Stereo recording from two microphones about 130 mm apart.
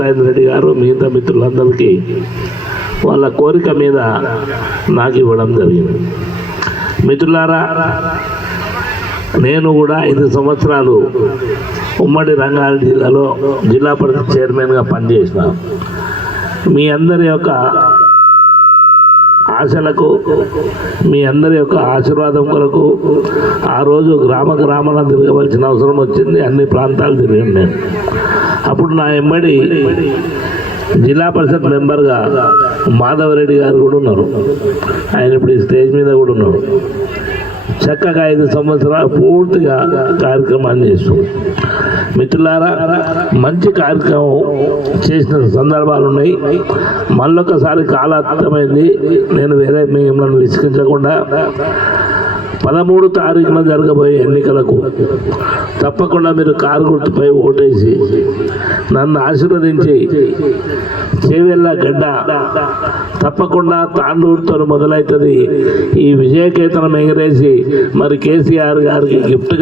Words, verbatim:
రాజేంద్ర రెడ్డి గారు మిగతా మిత్రులందరికీ వాళ్ళ కోరిక మీద నాకు ఇవ్వడం జరిగింది. మిత్రులారా, నేను కూడా ఐదు సంవత్సరాలు ఉమ్మడి రంగారెడ్డి జిల్లాలో జిల్లా పరిషత్ చైర్మన్గా పనిచేసిన. మీ అందరి యొక్క ఆశలకు, మీ అందరి యొక్క ఆశీర్వాదం కొరకు ఆ రోజు గ్రామ గ్రామాలను తిరగవలసిన అవసరం వచ్చింది. అన్ని ప్రాంతాలు తిరిగాను నేను. అప్పుడు నా ఎంబడి జిల్లా పరిషత్ మెంబర్గా మాధవరెడ్డి గారు కూడా ఉన్నారు. ఆయన ఇప్పుడు ఈ స్టేజ్ మీద కూడా ఉన్నాడు. చక్కగా ఐదు సంవత్సరాలు పూర్తిగా కార్యక్రమాన్ని చేస్తాం. మిత్రులారా, మంచి కార్యక్రమం చేసిన సందర్భాలు ఉన్నాయి. మళ్ళొకసారి కాలాతీతమైంది. నేను వేరే మిమ్మల్ని విసిగించకుండా పదమూడు తారీఖున జరగబోయే ఎన్నికలకు తప్పకుండా మీరు కారు గుర్తుపై ఓటేసి నన్ను ఆశీర్వదించి చేవెళ్ళ గడ్డ తప్పకుండా తాండూరుతో మొదలవుతుంది. ఈ విజయకేతనం ఎగరేసి మరి కేసీఆర్ గారికి గిఫ్ట్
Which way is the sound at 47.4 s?
35° right (ahead or behind).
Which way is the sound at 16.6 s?
45° right (ahead or behind).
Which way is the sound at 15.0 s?
5° left (ahead or behind).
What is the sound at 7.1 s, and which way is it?
A man's voice, 30° right (ahead or behind).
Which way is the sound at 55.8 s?
35° right (ahead or behind).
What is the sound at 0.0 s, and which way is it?
A man's voice, 30° right (ahead or behind).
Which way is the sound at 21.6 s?
45° right (ahead or behind).